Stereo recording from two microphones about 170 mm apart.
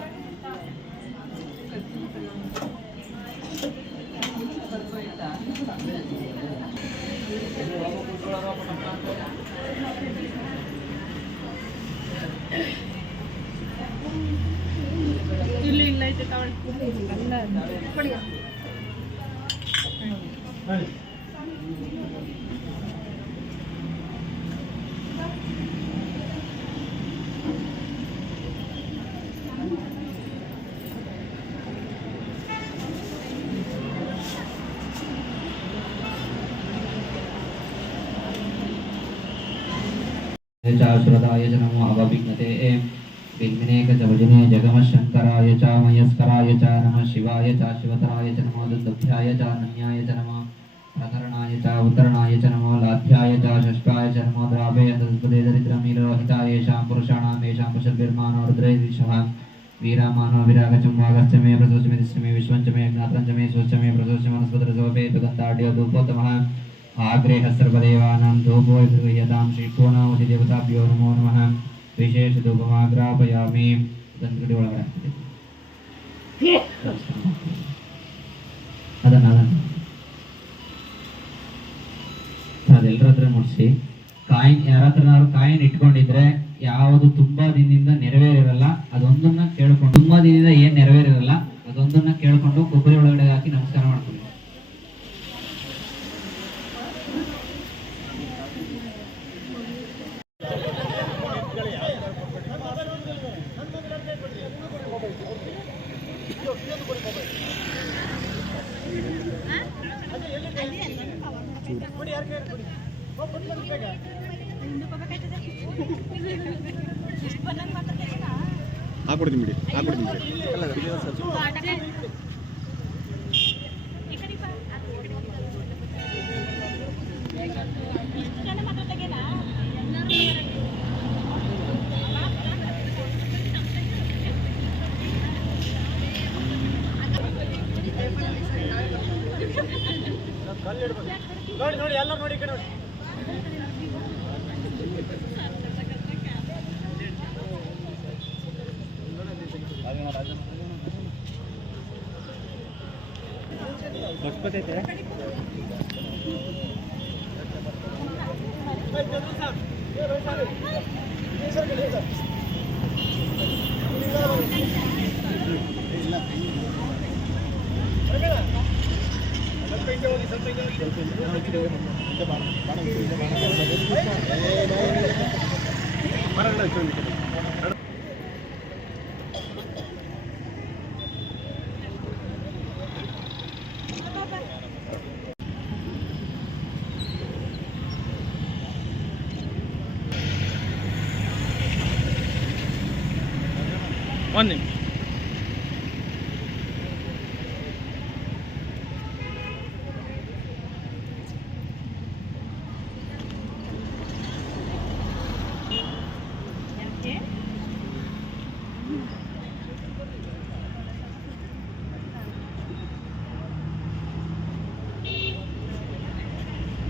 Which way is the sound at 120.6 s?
20° left (ahead or behind).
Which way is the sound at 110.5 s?
60° left (ahead or behind).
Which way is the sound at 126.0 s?
65° left (ahead or behind).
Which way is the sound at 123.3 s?
55° left (ahead or behind).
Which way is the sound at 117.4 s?
20° left (ahead or behind).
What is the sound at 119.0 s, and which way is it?
A man's voice, 45° right (ahead or behind).